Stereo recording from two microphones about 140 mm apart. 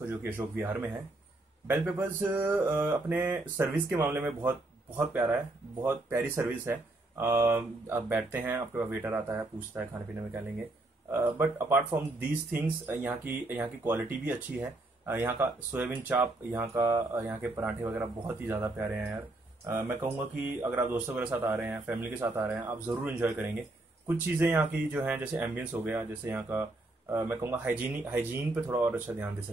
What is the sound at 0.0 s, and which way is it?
Speech, 15° right (ahead or behind).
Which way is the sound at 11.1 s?
15° right (ahead or behind).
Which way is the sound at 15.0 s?
15° right (ahead or behind).